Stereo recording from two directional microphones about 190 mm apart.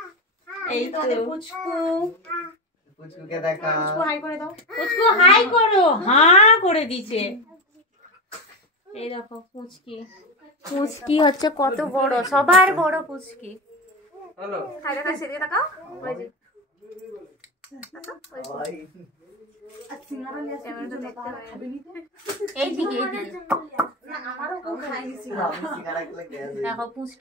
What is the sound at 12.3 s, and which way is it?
Speech, centre (ahead or behind).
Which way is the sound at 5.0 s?
30° left (ahead or behind).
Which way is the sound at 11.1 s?
25° left (ahead or behind).